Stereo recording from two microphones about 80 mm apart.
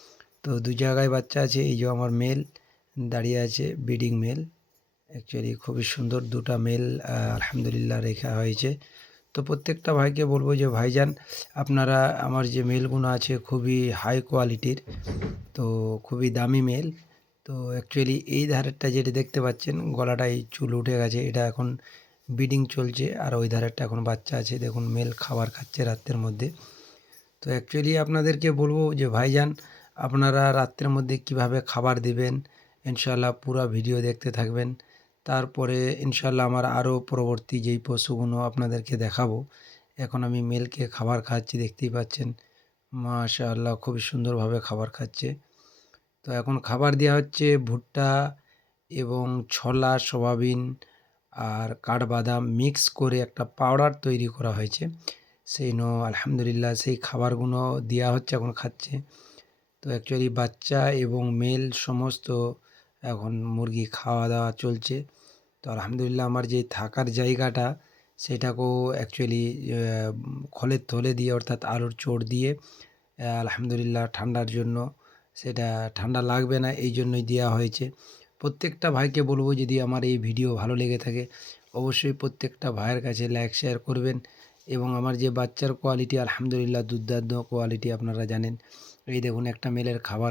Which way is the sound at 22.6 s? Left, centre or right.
Left.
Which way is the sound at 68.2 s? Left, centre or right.
Left.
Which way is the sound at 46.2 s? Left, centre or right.
Left.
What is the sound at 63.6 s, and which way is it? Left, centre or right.
Speech, left.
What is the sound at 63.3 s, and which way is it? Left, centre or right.
Speech, centre.